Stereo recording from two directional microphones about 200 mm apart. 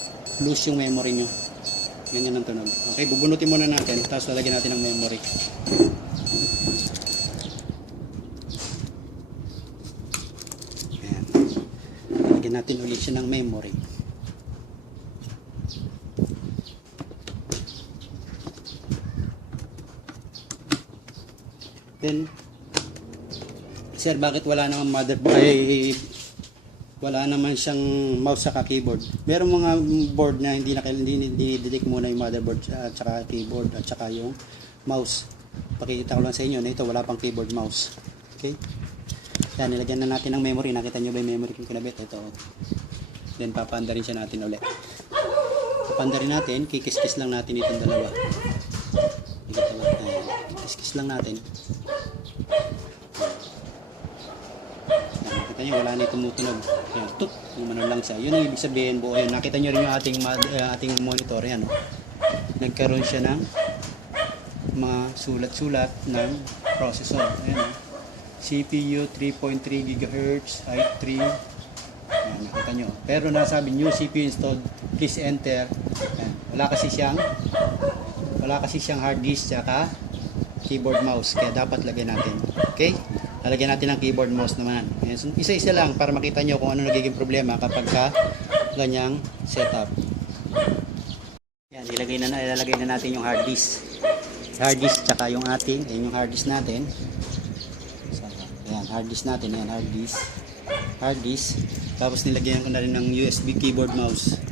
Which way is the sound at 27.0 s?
30° right (ahead or behind).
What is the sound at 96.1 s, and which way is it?
A man's voice, 30° right (ahead or behind).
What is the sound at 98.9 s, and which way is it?
Speech, 20° right (ahead or behind).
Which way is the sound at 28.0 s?
10° right (ahead or behind).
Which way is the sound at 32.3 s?
15° right (ahead or behind).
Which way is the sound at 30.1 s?
25° right (ahead or behind).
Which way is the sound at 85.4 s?
45° right (ahead or behind).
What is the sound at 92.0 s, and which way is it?
Speech, 5° right (ahead or behind).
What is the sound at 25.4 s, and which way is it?
Speech, 15° right (ahead or behind).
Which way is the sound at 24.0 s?
25° right (ahead or behind).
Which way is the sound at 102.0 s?
40° right (ahead or behind).